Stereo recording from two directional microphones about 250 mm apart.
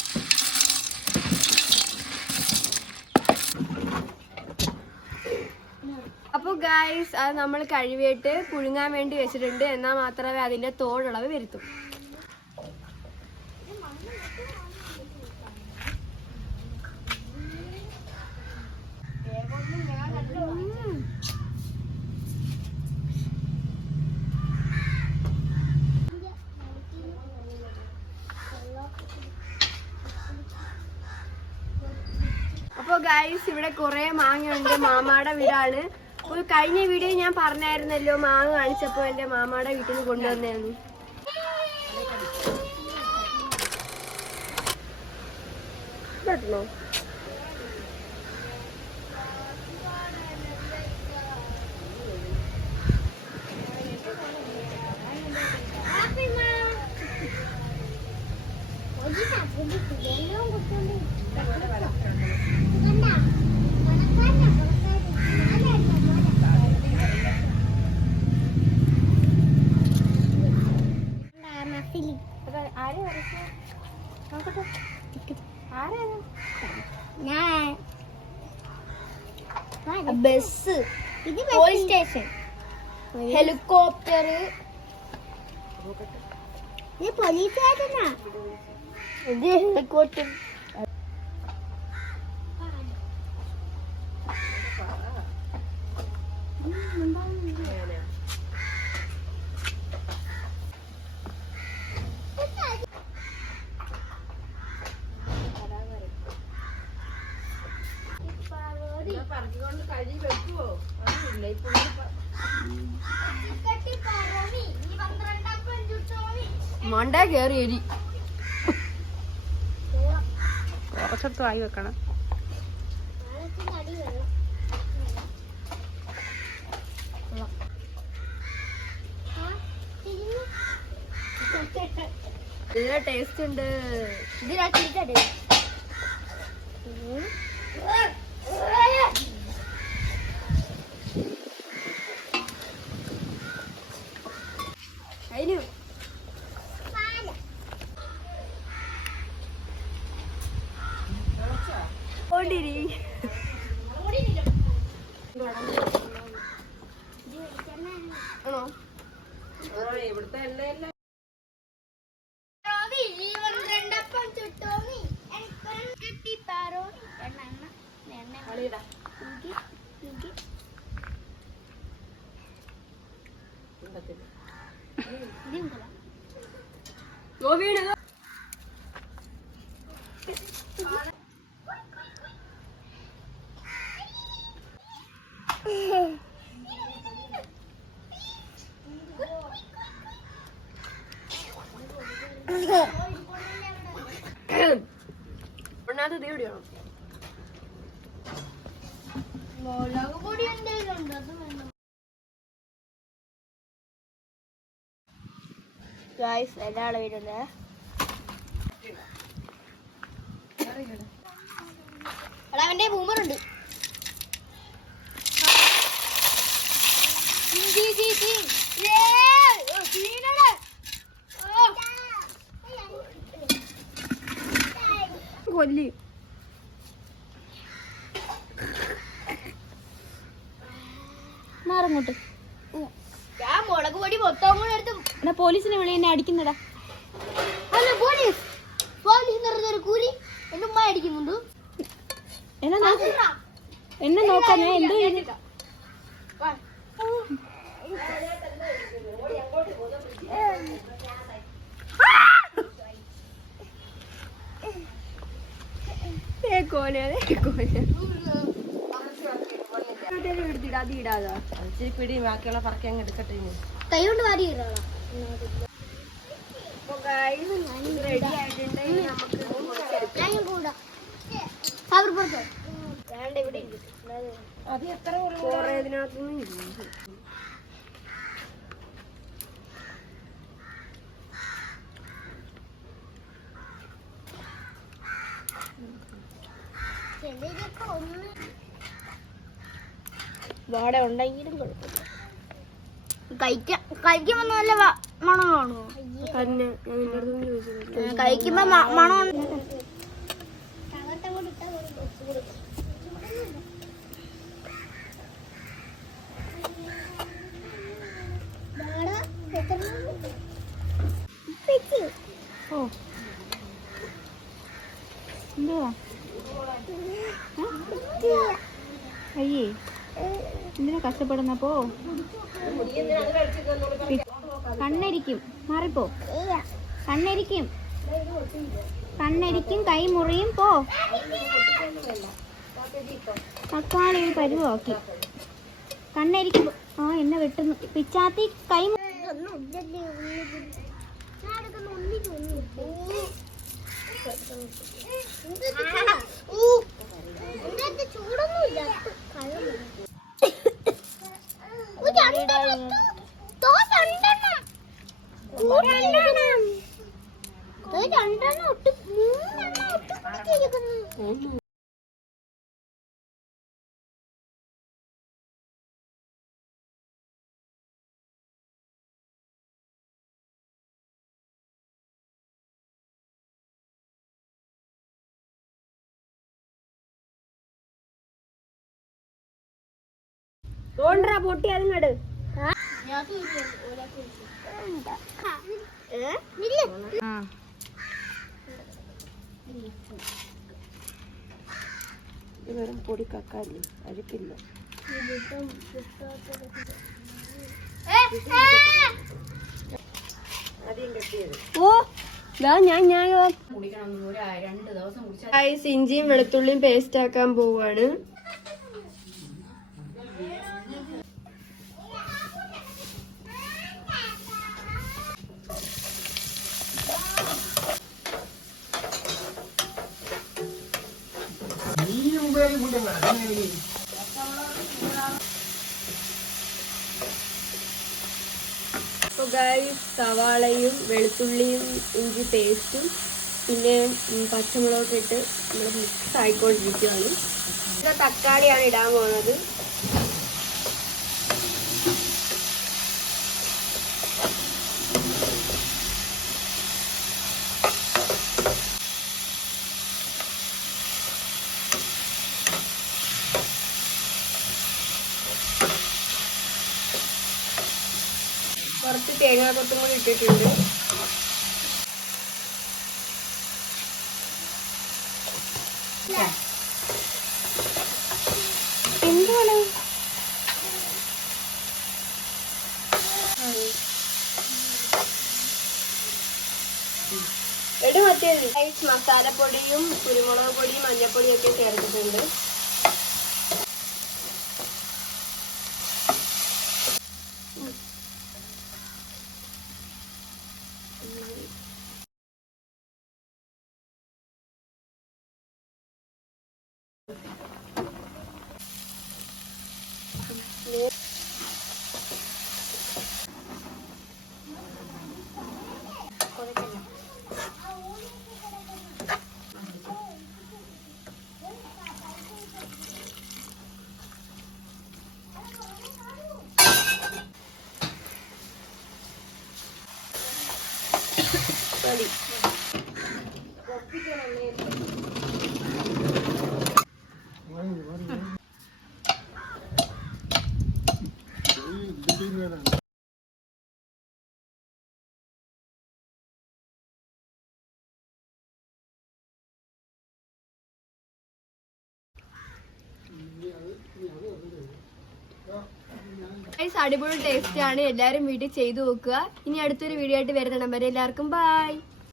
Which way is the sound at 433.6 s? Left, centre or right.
Centre.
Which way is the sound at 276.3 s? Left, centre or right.
Centre.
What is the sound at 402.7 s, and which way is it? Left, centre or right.
A woman's voice, left.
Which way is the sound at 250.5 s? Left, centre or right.
Centre.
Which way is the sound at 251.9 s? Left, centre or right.
Centre.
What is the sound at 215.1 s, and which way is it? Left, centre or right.
Crushing, centre.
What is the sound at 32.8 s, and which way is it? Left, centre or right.
Speech, centre.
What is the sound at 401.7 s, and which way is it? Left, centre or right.
A child's voice, centre.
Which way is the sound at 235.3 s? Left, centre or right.
Left.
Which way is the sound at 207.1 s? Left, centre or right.
Centre.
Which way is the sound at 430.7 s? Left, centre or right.
Centre.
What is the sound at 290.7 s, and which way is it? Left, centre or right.
A woman's voice, left.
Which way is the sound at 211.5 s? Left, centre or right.
Centre.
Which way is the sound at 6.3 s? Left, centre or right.
Centre.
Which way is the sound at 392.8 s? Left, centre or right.
Centre.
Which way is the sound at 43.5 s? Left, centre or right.
Centre.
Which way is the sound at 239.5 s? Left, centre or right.
Centre.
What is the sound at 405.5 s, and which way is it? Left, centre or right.
A woman's voice, left.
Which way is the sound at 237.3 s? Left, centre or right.
Centre.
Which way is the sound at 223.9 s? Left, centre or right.
Centre.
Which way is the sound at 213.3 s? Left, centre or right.
Centre.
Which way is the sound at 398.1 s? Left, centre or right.
Centre.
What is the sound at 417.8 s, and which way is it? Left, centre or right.
Stir, centre.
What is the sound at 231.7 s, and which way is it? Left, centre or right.
A woman's voice, left.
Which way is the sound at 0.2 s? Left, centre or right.
Centre.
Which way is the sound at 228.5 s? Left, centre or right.
Left.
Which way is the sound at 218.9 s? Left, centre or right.
Left.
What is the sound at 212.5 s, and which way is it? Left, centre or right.
A child's voice, left.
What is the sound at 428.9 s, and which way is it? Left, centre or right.
Stir, centre.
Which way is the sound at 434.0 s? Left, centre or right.
Centre.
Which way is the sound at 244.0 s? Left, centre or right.
Left.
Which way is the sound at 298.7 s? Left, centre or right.
Centre.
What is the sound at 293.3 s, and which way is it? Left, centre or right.
A child's voice, centre.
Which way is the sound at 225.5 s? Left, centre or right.
Left.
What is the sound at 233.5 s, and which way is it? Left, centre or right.
A woman's voice, centre.